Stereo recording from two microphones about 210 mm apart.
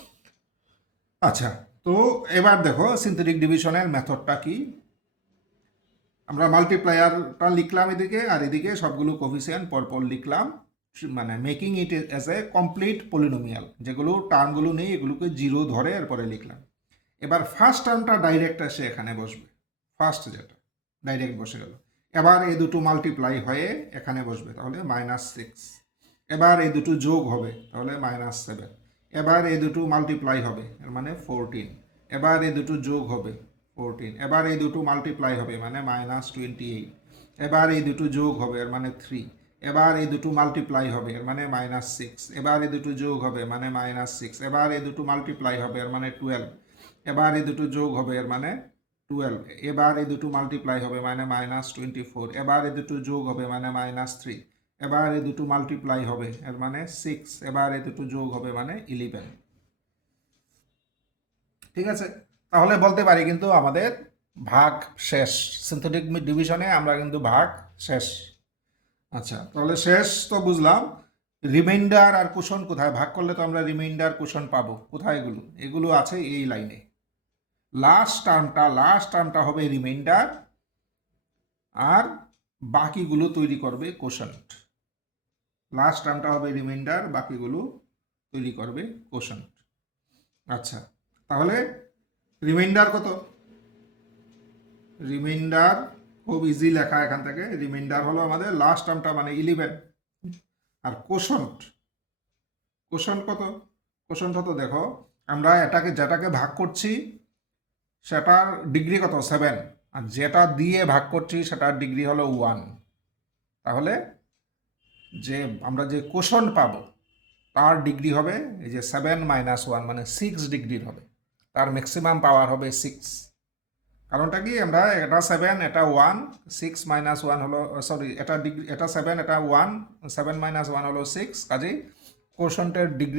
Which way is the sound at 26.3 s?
45° right (ahead or behind).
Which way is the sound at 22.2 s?
45° right (ahead or behind).